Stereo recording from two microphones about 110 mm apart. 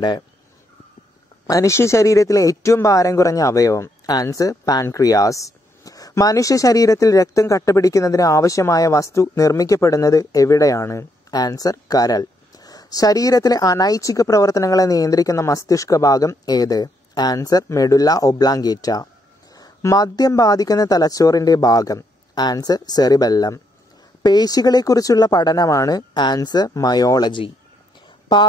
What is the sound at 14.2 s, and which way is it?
Speech, 30° left (ahead or behind).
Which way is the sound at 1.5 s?
25° left (ahead or behind).